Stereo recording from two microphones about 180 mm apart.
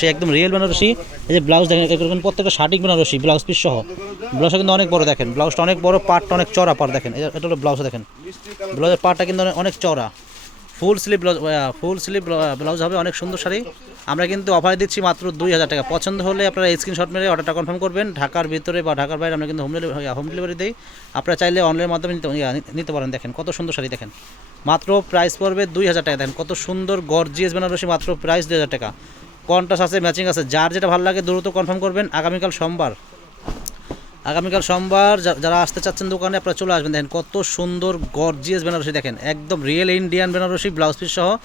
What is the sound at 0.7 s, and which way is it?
A man's voice, 35° right (ahead or behind).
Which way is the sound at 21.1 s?
5° left (ahead or behind).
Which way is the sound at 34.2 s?
5° left (ahead or behind).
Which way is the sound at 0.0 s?
5° right (ahead or behind).